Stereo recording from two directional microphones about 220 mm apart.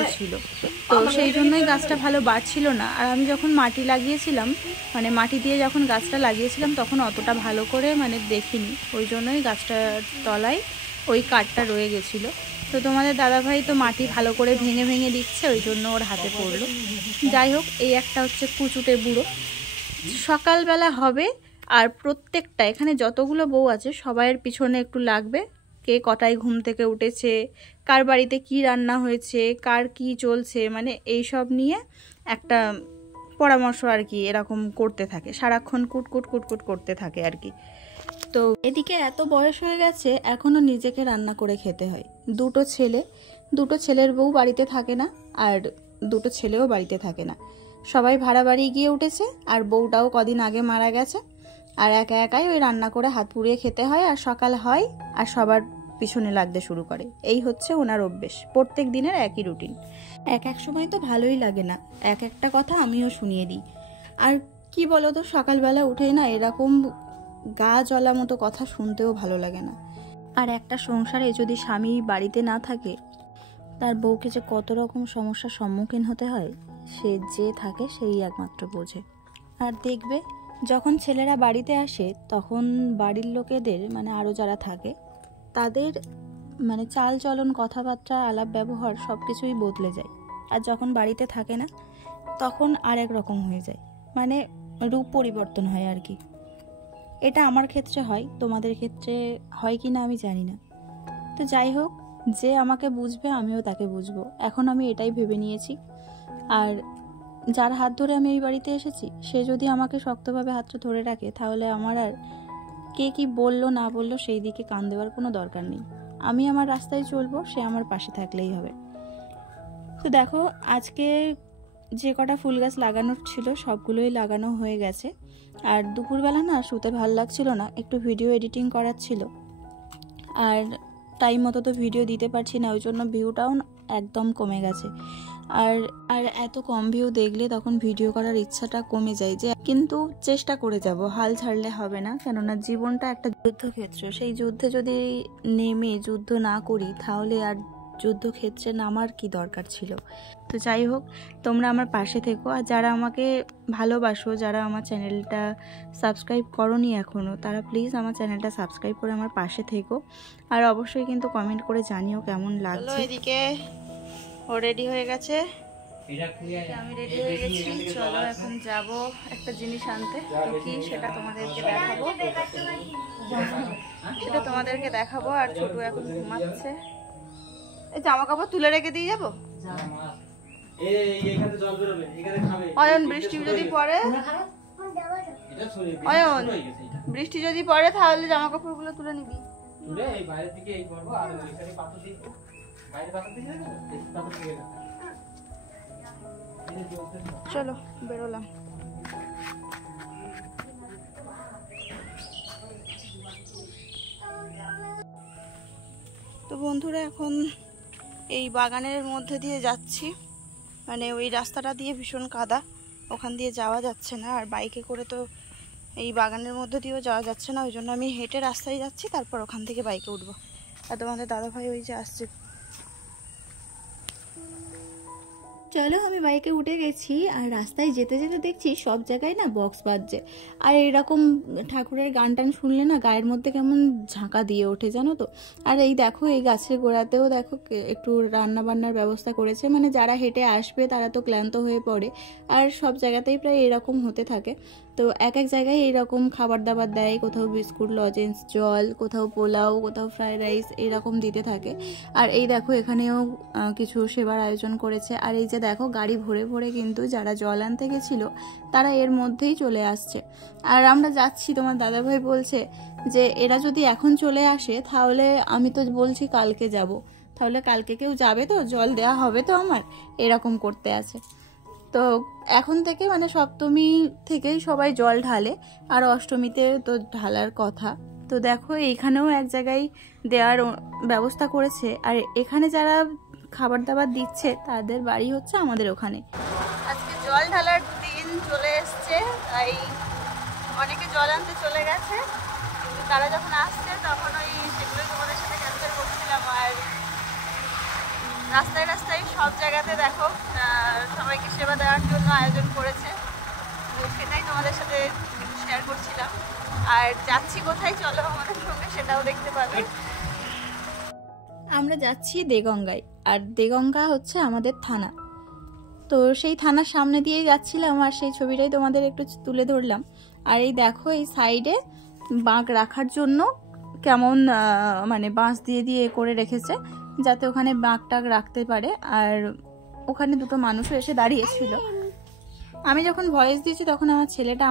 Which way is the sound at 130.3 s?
25° right (ahead or behind).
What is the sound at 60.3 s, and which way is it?
A woman's voice, 30° right (ahead or behind).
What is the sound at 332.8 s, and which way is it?
A woman's voice, 15° right (ahead or behind).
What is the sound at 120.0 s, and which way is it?
Speech, 30° right (ahead or behind).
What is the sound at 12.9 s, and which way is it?
A woman's voice, centre (ahead or behind).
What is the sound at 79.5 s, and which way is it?
A woman's voice, 25° right (ahead or behind).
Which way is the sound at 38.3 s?
20° right (ahead or behind).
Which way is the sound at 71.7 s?
10° right (ahead or behind).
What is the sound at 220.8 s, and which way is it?
Speech, 15° left (ahead or behind).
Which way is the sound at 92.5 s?
30° right (ahead or behind).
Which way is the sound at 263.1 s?
25° right (ahead or behind).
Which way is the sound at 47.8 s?
15° right (ahead or behind).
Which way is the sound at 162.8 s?
5° left (ahead or behind).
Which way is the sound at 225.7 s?
35° right (ahead or behind).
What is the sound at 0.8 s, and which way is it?
A woman's voice, 5° left (ahead or behind).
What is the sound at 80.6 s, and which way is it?
A woman's voice, 35° right (ahead or behind).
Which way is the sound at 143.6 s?
30° right (ahead or behind).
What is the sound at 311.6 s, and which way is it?
A woman's voice, 35° right (ahead or behind).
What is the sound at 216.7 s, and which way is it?
Speech, centre (ahead or behind).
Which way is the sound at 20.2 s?
Centre (ahead or behind).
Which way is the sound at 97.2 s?
35° right (ahead or behind).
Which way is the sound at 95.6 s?
35° right (ahead or behind).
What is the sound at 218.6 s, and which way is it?
Speech, centre (ahead or behind).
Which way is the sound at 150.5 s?
5° right (ahead or behind).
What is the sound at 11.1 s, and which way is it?
A woman's voice, centre (ahead or behind).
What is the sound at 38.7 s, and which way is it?
A woman's voice, 30° right (ahead or behind).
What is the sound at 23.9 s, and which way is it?
A woman's voice, centre (ahead or behind).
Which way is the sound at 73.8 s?
25° right (ahead or behind).